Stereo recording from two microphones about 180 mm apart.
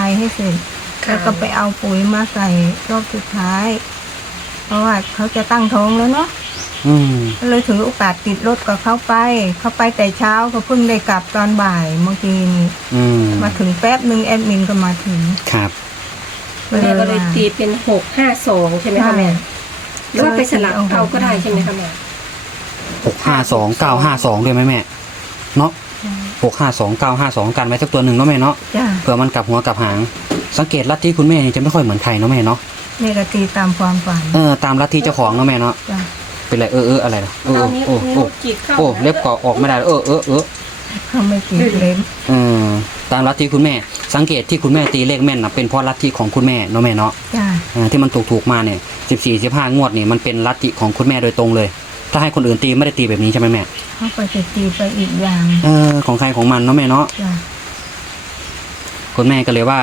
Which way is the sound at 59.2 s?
5° right (ahead or behind).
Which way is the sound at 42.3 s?
15° right (ahead or behind).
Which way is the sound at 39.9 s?
20° right (ahead or behind).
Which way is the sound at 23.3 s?
15° right (ahead or behind).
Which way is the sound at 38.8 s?
20° right (ahead or behind).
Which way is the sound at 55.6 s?
15° right (ahead or behind).